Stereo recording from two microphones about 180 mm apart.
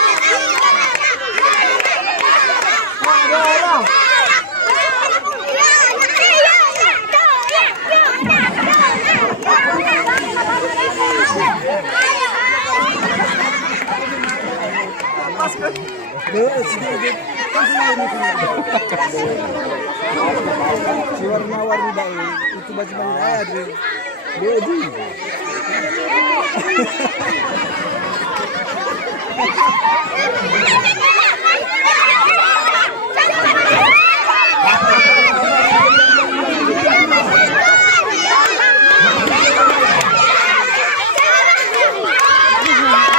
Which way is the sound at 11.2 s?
15° right (ahead or behind).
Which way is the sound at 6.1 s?
45° right (ahead or behind).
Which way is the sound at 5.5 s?
50° right (ahead or behind).